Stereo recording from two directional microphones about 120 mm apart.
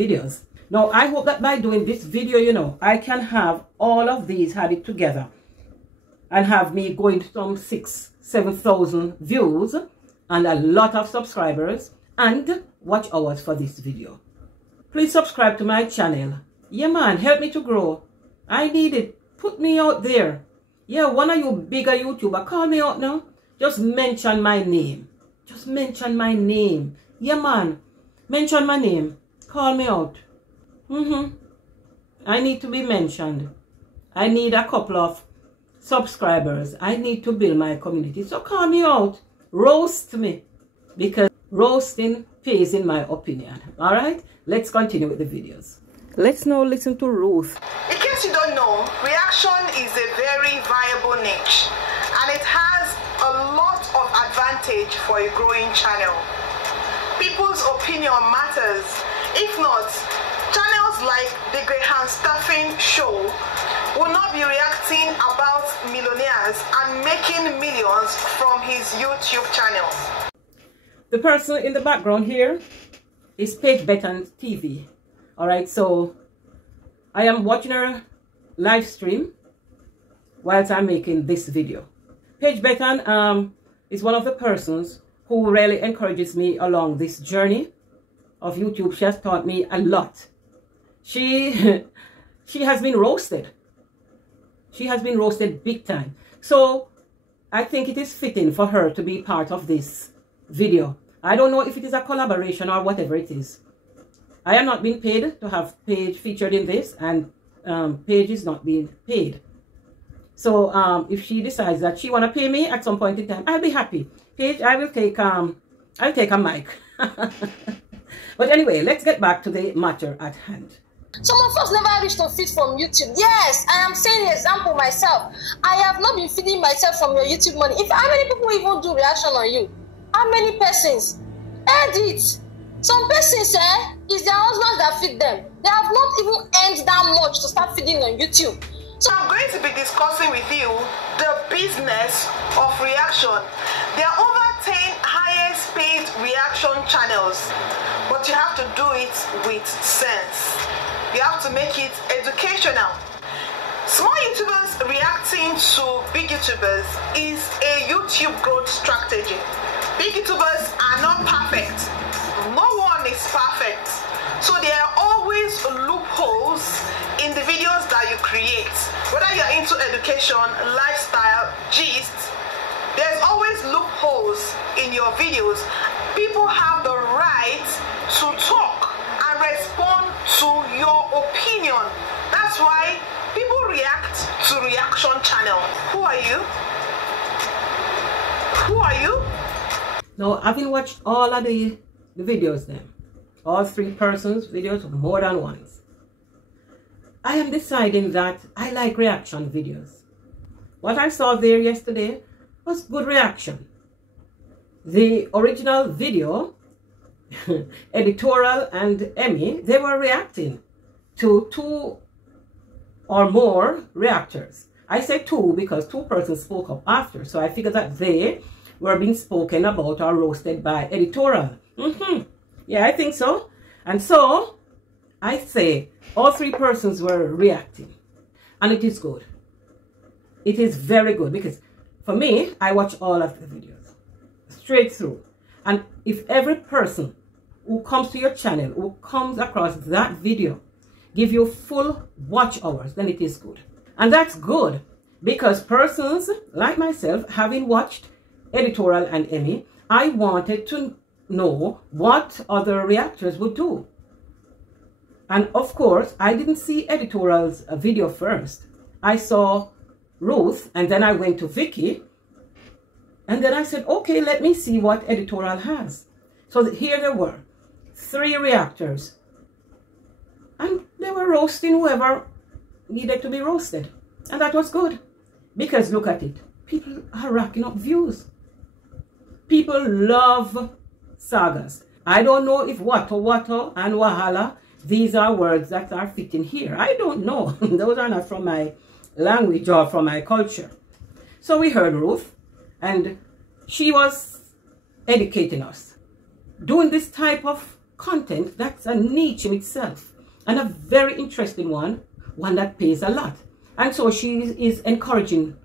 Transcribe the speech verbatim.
videos. Now, I hope that by doing this video, you know, I can have all of these added together and have me going to some six, seven thousand views and a lot of subscribers and watch hours for this video. Please subscribe to my channel. Yeah, man, help me to grow. I need it. Put me out there. Yeah, one of you bigger YouTuber, call me out now. Just mention my name. Just mention my name. Yeah, man. Mention my name. Call me out. Mm-hmm. I need to be mentioned. I need a couple of subscribers. I need to build my community. So call me out. Roast me. Because roasting pays in my opinion. Alright? Let's continue with the videos. Let's now listen to Ruth. In case you don't know, reaction is a very viable niche. And it has a lot of advantage for a growing channel. People's opinion matters. If not, channels like the Graham Stephan Show will not be reacting about millionaires and making millions from his YouTube channel. The person in the background here is Paige Betton T V. Alright, so I am watching her live stream whilst I'm making this video. Paige Betton um, is one of the persons who really encourages me along this journey of YouTube. She has taught me a lot. She, she has been roasted. She has been roasted big time. So I think it is fitting for her to be part of this video. I don't know if it is a collaboration or whatever it is. I am not being paid to have Paige featured in this, and um, Paige is not being paid. So um, if she decides that she want to pay me at some point in time, I'll be happy. Paige, I will take um, I'll take a mic. But anyway, let's get back to the matter at hand. Some of us never reached on feed from YouTube. Yes, I am saying an example myself. I have not been feeding myself from your YouTube money. If how many people even do reaction on you? How many persons? Edit. Some persons, eh, it's their husbands that feed them. They have not even earned that much to start feeding on YouTube. So I'm going to be discussing with you the business of reaction. There are over ten highest paid reaction channels, but you have to do it with sense. You have to make it educational. Small YouTubers reacting to big YouTubers is a YouTube growth strategy. Big YouTubers are not perfect. No one is perfect. So there are always loopholes in the videos that you create. Whether you're into education, lifestyle, gist, there's always loopholes in your videos. People have the right to talk and respond to your opinion. That's why people react to reaction channel. Who are you? Who are you? Now, having watched all of the, the videos then, all three persons videos more than once, I am deciding that I like reaction videos. What I saw there yesterday was good reaction. The original video, Editorial and Emmy, they were reacting to two or more reactors. I say two because two persons spoke up after, so I figured that they were being spoken about or roasted by Editorial. Mm-hmm. Yeah, I think so. And so, I say all three persons were reacting. And it is good. It is very good because for me, I watch all of the videos straight through. And if every person who comes to your channel, who comes across that video, give you full watch hours, then it is good. And that's good because persons like myself, having watched Editorial and Emmy, I wanted to know what other reactors would do. And of course, I didn't see Editorial's video first. I saw Ruth, and then I went to Vicky, and then I said, okay, let me see what Editorial has. So here there were three reactors, and they were roasting whoever needed to be roasted. And that was good, because look at it. People are racking up views. People love sagas. I don't know if Wato Wato and Wahala, these are words that are fitting here. I don't know. Those are not from my language or from my culture. So we heard Ruth, and she was educating us. Doing this type of content, that's a niche in itself, and a very interesting one, one that pays a lot. And so she is encouraging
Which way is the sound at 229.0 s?
25° left (ahead or behind).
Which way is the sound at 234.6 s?
25° left (ahead or behind).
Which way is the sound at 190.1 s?
30° left (ahead or behind).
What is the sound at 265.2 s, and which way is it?
A woman's voice, 35° left (ahead or behind).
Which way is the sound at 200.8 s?
25° left (ahead or behind).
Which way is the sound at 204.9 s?
30° left (ahead or behind).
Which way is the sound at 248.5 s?
20° left (ahead or behind).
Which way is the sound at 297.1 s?
25° left (ahead or behind).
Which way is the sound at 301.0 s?
30° left (ahead or behind).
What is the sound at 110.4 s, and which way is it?
Speech, 35° left (ahead or behind).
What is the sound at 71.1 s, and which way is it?
Speech, 35° left (ahead or behind).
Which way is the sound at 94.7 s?
35° left (ahead or behind).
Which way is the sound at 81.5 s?
30° left (ahead or behind).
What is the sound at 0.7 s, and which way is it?
Speech, 30° left (ahead or behind).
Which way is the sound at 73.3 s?
30° left (ahead or behind).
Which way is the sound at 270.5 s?
30° left (ahead or behind).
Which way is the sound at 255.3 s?
30° left (ahead or behind).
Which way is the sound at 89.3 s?
30° left (ahead or behind).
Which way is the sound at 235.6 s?
30° left (ahead or behind).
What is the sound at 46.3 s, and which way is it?
Speech, 15° left (ahead or behind).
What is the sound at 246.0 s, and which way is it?
Speech, 30° left (ahead or behind).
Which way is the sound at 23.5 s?
30° left (ahead or behind).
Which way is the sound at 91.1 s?
30° left (ahead or behind).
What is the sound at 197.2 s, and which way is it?
Speech, 30° left (ahead or behind).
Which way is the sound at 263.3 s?
30° left (ahead or behind).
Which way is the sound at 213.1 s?
30° left (ahead or behind).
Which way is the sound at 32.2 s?
35° left (ahead or behind).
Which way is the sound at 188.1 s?
90° left.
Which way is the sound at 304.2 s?
30° left (ahead or behind).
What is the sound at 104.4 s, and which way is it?
Speech, 35° left (ahead or behind).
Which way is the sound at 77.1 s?
30° left (ahead or behind).